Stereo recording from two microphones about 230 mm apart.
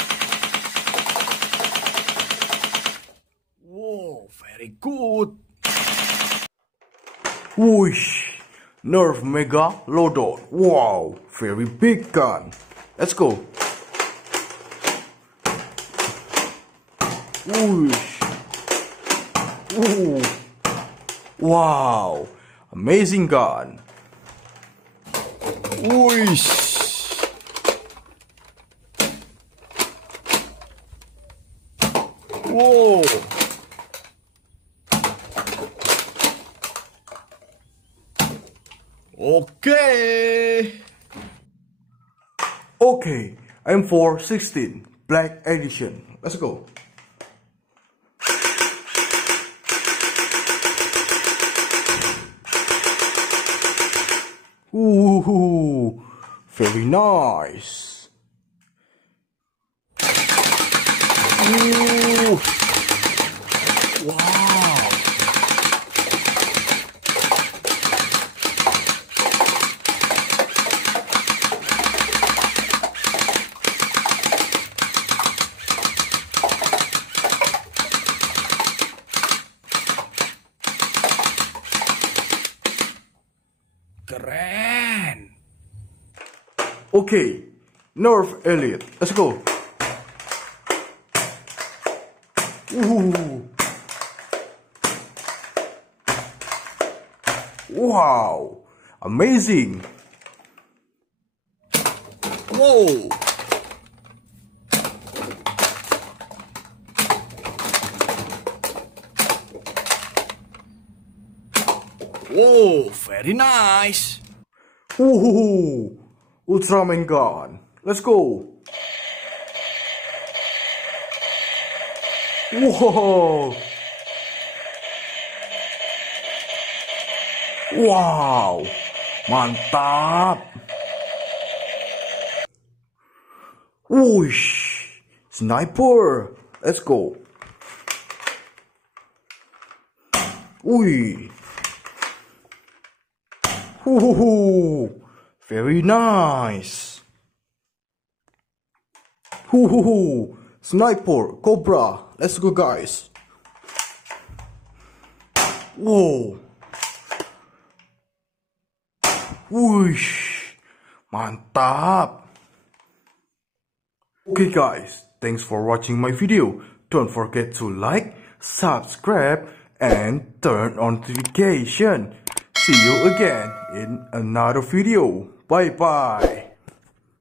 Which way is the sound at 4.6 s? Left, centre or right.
Right.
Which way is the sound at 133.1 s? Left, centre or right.
Centre.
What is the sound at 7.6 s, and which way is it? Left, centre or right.
Speech, centre.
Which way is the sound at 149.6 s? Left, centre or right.
Centre.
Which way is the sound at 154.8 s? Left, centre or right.
Centre.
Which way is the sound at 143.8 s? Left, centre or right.
Centre.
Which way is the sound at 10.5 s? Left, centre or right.
Centre.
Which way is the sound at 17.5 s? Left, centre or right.
Centre.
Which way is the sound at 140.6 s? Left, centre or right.
Centre.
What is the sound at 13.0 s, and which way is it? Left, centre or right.
Shuffling cards, centre.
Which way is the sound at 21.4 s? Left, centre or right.
Centre.